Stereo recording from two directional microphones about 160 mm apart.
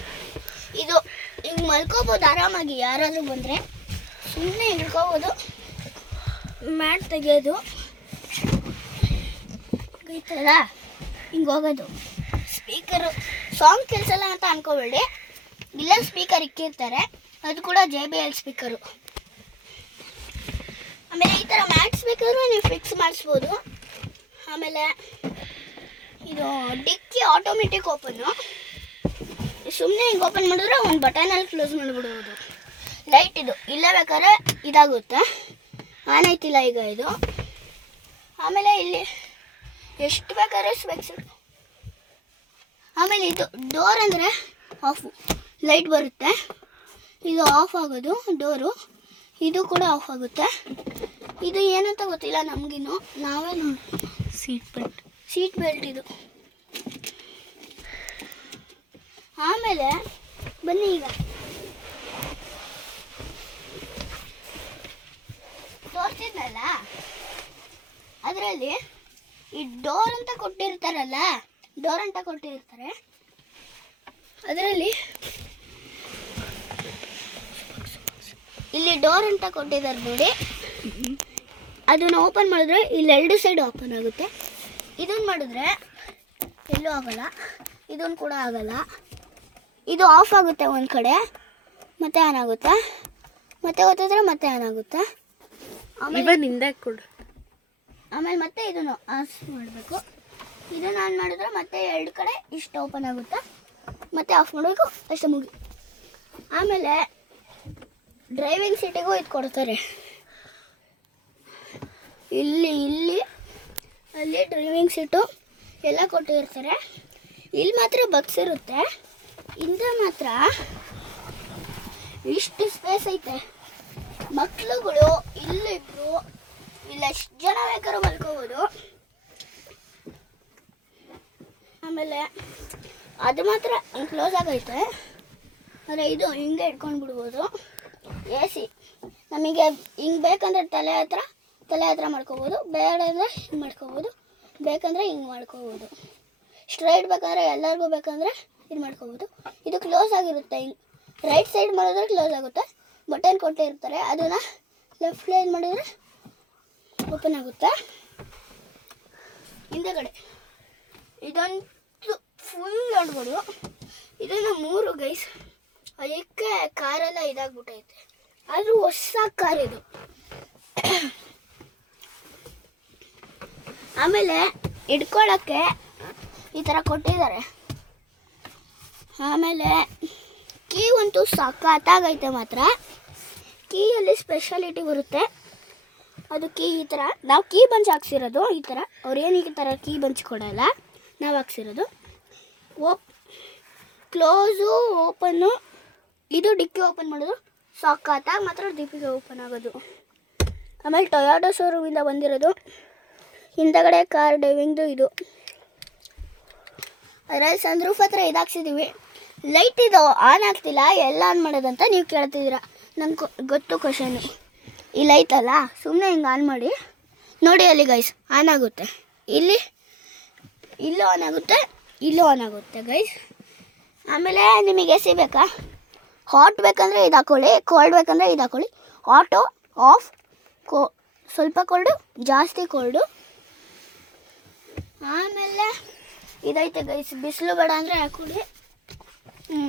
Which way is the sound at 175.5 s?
15° left (ahead or behind).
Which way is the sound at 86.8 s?
5° right (ahead or behind).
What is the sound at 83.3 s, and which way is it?
Speech, 75° right (ahead or behind).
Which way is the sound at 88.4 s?
5° right (ahead or behind).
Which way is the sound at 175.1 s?
Centre (ahead or behind).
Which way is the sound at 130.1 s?
30° right (ahead or behind).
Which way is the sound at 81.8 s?
40° right (ahead or behind).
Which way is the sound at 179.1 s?
30° right (ahead or behind).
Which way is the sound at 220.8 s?
45° right (ahead or behind).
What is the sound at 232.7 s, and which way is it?
A woman's voice, 35° right (ahead or behind).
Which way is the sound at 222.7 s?
65° left (ahead or behind).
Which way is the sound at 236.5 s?
40° left (ahead or behind).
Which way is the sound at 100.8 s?
75° left (ahead or behind).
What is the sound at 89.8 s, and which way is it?
A child's voice, 35° right (ahead or behind).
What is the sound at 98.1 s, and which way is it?
A woman's voice, 80° left.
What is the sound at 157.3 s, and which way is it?
A child's voice, 25° right (ahead or behind).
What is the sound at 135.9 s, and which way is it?
A woman's voice, 90° left.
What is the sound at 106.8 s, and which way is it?
Speech, 50° right (ahead or behind).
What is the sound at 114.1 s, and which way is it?
A woman's voice, 80° left.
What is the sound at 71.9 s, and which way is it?
Speech, 10° left (ahead or behind).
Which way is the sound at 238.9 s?
75° right (ahead or behind).